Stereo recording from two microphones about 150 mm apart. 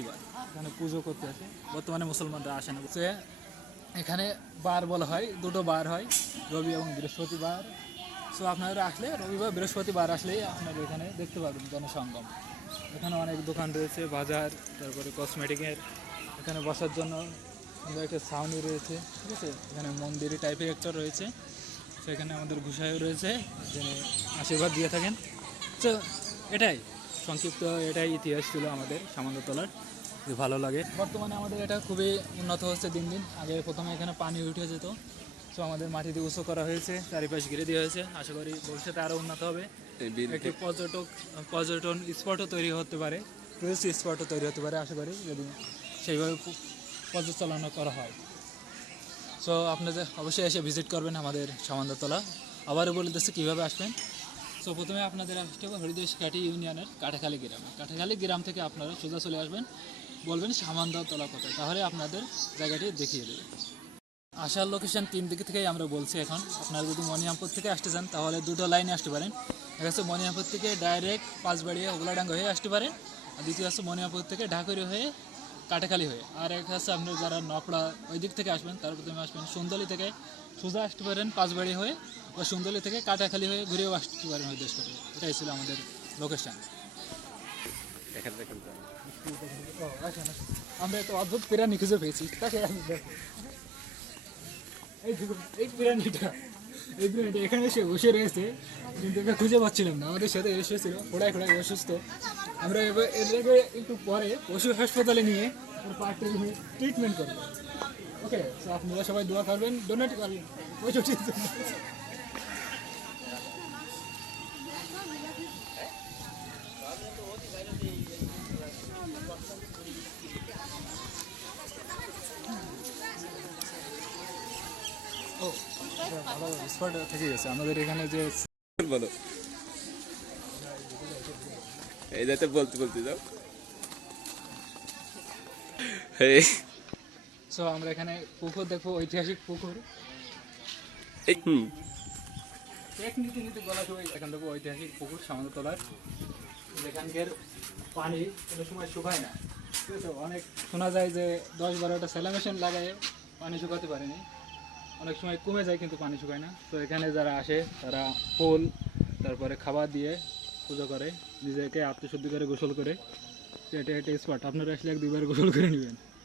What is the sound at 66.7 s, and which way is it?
A man's voice, 5° right (ahead or behind).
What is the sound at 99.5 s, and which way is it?
Speech, 35° right (ahead or behind).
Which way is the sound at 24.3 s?
45° left (ahead or behind).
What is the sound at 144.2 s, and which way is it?
Speech, 15° right (ahead or behind).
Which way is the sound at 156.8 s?
45° right (ahead or behind).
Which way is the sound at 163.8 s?
90° right.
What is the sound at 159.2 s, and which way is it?
Speech, 15° right (ahead or behind).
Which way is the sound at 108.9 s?
35° right (ahead or behind).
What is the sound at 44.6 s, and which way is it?
Speech, 20° left (ahead or behind).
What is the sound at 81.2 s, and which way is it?
Speech, 25° right (ahead or behind).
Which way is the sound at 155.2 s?
70° right (ahead or behind).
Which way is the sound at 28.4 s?
25° left (ahead or behind).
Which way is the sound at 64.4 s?
30° right (ahead or behind).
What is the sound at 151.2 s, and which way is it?
Speech, 25° right (ahead or behind).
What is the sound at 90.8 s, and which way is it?
Speech, 15° right (ahead or behind).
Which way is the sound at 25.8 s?
55° left (ahead or behind).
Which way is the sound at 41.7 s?
35° left (ahead or behind).